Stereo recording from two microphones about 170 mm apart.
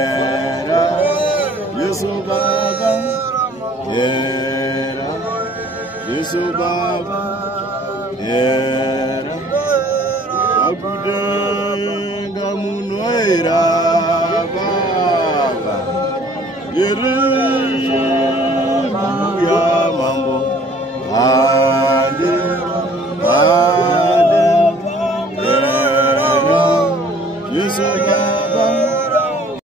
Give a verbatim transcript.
Yesu Baba, Yera, Yesu Baba, Yera, Akudenga Munoira Baba, Yera, Ya Mambo, Ade, Ade, Yera, Yesu Baba.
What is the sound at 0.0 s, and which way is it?
Music, 20° left (ahead or behind).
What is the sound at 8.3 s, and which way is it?
Mantra, 25° left (ahead or behind).